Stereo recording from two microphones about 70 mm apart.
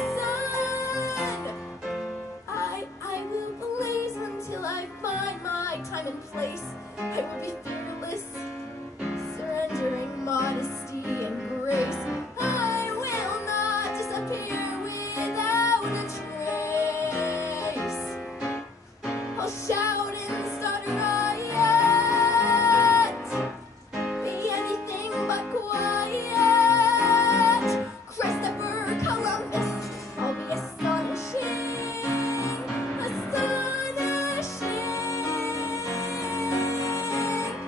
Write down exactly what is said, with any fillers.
I, I will blaze until I find my time and place. I will be fearless, surrendering modesty and grace. I will not disappear without a trace. I'll shout and start a riot, be anything but quiet. Christopher Columbus, I'll be astonishing, astonishing.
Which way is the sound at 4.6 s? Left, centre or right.
Left.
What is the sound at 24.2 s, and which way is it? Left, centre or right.
Music, left.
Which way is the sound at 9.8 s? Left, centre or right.
Left.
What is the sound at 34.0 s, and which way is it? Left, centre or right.
Music, left.